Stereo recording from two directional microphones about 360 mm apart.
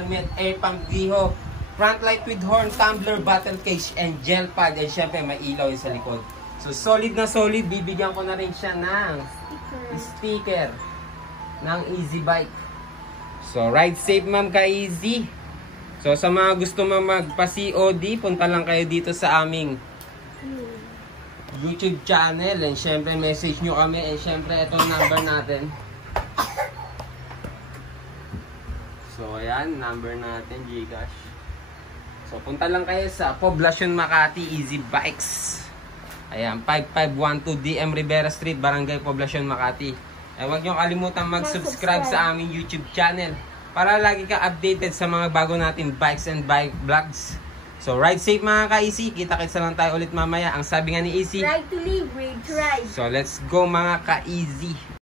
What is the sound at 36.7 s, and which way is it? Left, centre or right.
Speech, centre.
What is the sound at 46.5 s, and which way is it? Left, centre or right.
Speech, centre.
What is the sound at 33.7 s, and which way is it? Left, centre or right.
A man's voice, centre.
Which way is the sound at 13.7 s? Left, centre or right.
Centre.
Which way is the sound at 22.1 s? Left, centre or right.
Centre.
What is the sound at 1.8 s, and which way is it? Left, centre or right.
A woman's voice, centre.